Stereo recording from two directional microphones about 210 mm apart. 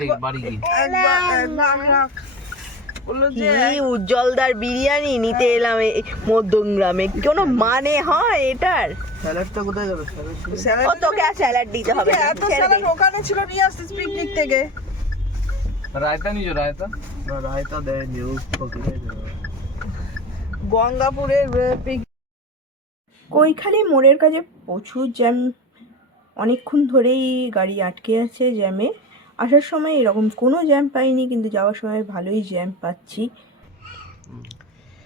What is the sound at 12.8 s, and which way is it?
Speech, 35° left (ahead or behind).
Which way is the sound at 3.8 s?
5° right (ahead or behind).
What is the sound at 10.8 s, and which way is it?
Speech, 10° right (ahead or behind).